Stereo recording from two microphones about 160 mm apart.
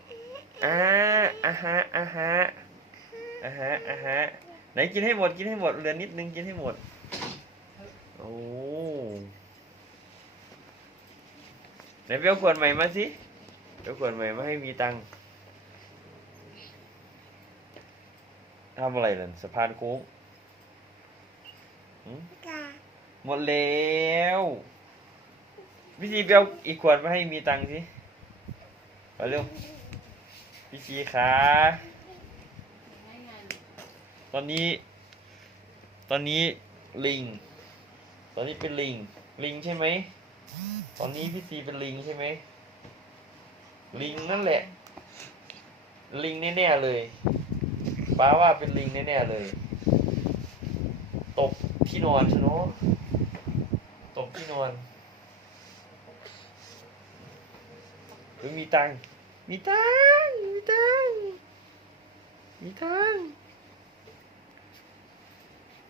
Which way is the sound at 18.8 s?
20° right (ahead or behind).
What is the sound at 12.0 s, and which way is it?
Speech, 15° right (ahead or behind).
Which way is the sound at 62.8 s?
25° right (ahead or behind).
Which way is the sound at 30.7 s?
15° right (ahead or behind).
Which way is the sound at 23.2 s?
15° right (ahead or behind).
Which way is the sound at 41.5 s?
35° right (ahead or behind).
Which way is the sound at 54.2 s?
30° right (ahead or behind).